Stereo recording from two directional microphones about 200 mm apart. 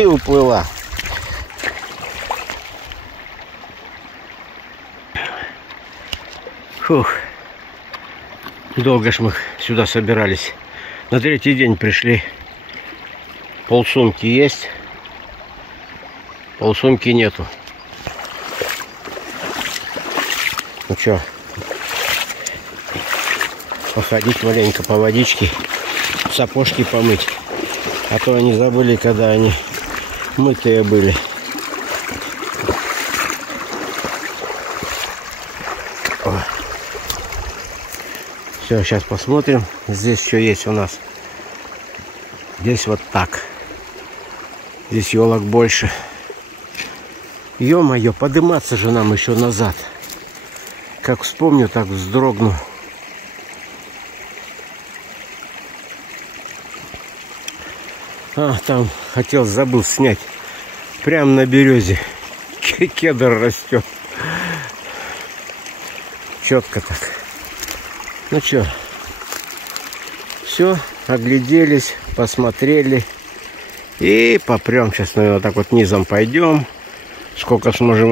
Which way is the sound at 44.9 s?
5° left (ahead or behind).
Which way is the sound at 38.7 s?
Centre (ahead or behind).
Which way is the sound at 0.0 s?
25° right (ahead or behind).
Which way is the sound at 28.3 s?
35° right (ahead or behind).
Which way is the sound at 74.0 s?
Centre (ahead or behind).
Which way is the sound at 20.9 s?
25° right (ahead or behind).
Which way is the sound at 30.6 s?
25° right (ahead or behind).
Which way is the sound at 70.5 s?
20° right (ahead or behind).